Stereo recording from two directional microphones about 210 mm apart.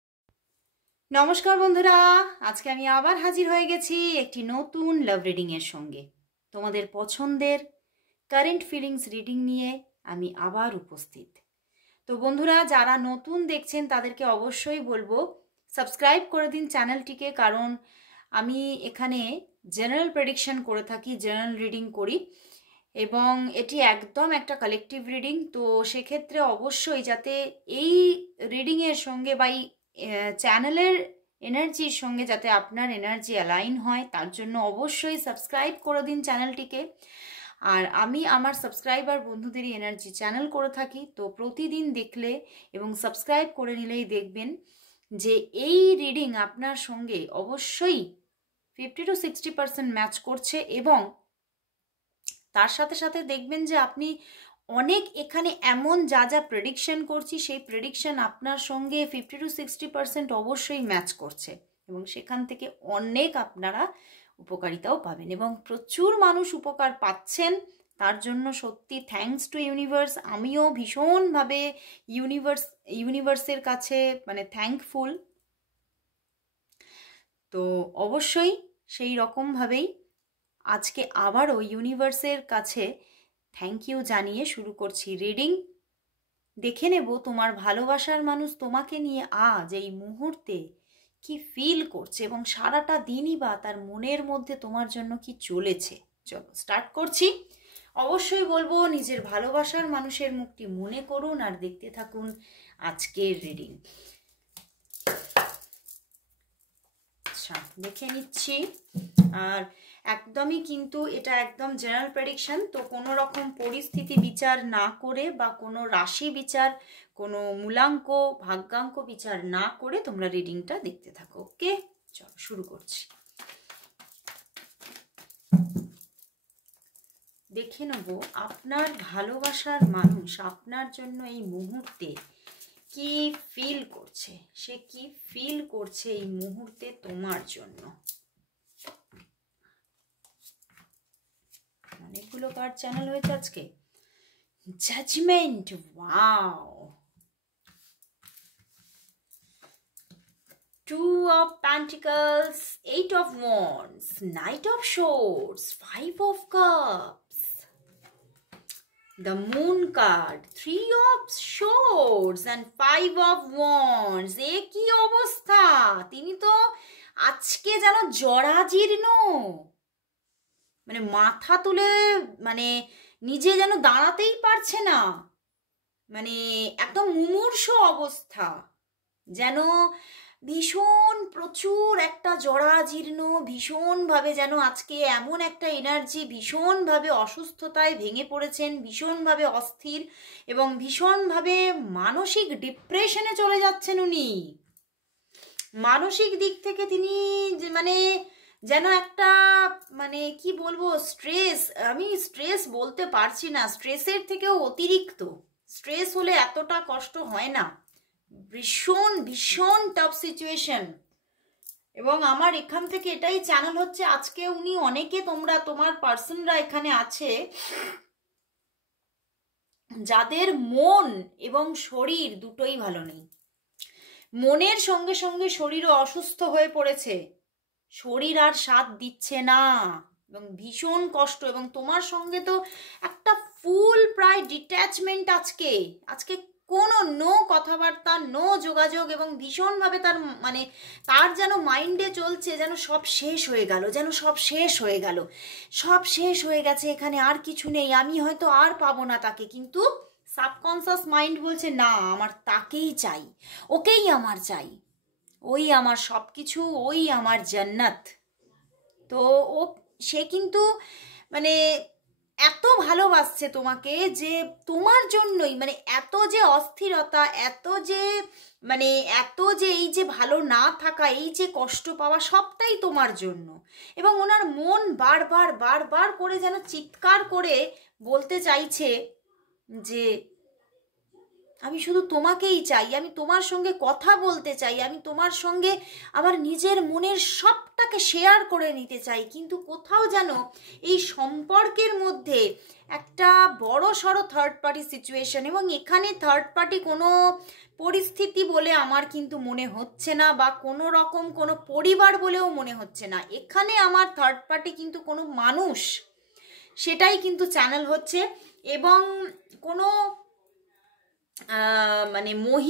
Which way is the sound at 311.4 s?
55° right (ahead or behind).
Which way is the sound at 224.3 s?
45° right (ahead or behind).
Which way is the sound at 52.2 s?
45° right (ahead or behind).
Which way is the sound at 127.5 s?
50° right (ahead or behind).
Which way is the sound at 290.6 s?
55° right (ahead or behind).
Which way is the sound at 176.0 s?
50° right (ahead or behind).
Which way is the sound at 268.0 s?
50° right (ahead or behind).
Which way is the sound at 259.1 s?
45° right (ahead or behind).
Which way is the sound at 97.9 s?
55° right (ahead or behind).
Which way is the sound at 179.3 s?
45° right (ahead or behind).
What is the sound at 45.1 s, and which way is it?
Speech, 45° right (ahead or behind).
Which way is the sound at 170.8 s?
50° right (ahead or behind).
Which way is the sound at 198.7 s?
55° right (ahead or behind).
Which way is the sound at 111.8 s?
55° right (ahead or behind).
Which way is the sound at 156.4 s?
55° right (ahead or behind).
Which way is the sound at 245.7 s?
50° right (ahead or behind).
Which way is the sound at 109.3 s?
45° right (ahead or behind).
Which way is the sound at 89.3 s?
45° right (ahead or behind).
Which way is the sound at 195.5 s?
55° right (ahead or behind).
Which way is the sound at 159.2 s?
55° right (ahead or behind).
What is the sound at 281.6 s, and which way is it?
A woman's voice, 45° right (ahead or behind).